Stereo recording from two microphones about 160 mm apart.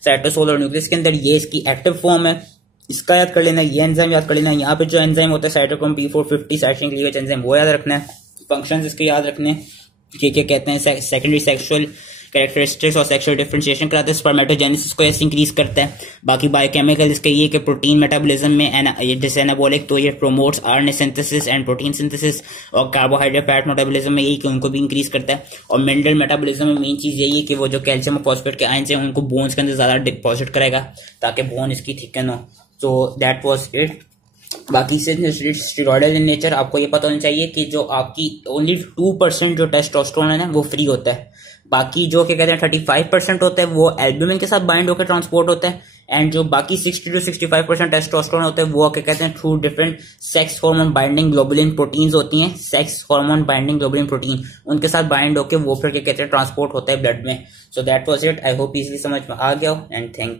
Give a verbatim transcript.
Cytosol और nucleus के अंदर, ये इसकी एक्टिव फॉर्म है, इसका याद कर लेना, ये एंजाइम याद कर लेना। यहाँ पे जो एंजाइम होता है cytochrome P four fifty side chain cleavage enzyme, वो याद रखना है। फंक्शंस इसके याद रखने, ये क्या कहते हैं, सेकेंडरी सेक्सुअल कैरेक्टरिस्टिक्स और सेक्सुअल डिफरेंशिएशन कराते हैं, स्पर्मेटोजेनेसिस को ऐसे इंक्रीज करता है। बाकी बायोकेमिकल इसके ये कि प्रोटीन मेटाबॉलिज्म में डिसएनाबॉलिक, तो ये promotes RNA synthesis and protein synthesis, और कार्बोहाइड्रेट फैट मेटाबॉलिज्म में यही कि उनको भी इंक्रीज करता है। और मिनरल मेटाबॉलिज्म में मेन चीज यही है कि वो जो कैल्शियम और फॉस्फेट के आयंस हैं उनको बोन्स के अंदर ज्यादा डिपॉजिट करेगा ताकि बोन इसकी थिकन हो। So that was it. बाकी से स्टेरॉयडल इन नेचर, आपको ये पता होना चाहिए कि जो आपकी ओनली टू परसेंट जो टेस्टोस्टेरोन है ना वो फ्री होता है, बाकी जो क्या कहते हैं थर्टी फाइव परसेंट होता है वो एल्ब्यूमिन के साथ बाइंड होकर ट्रांसपोर्ट होता है, एंड जो बाकी sixty two sixty five percent testosterone होता है वो क्या कहते हैं through different sex hormone binding globulin proteins होती हैं, sex hormone binding globulin protein, उनके साथ बाइंड होकर वो फिर क्या कहते हैं ट्रांसपोर्ट होता है ब्लड में। So that was it. I hope easily समझ में आ गया, एंड थैंक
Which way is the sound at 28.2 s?
35° left (ahead or behind).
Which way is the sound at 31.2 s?
15° left (ahead or behind).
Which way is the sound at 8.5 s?
30° left (ahead or behind).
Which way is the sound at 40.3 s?
25° left (ahead or behind).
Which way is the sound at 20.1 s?
55° left (ahead or behind).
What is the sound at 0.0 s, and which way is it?
A man's voice, 10° left (ahead or behind).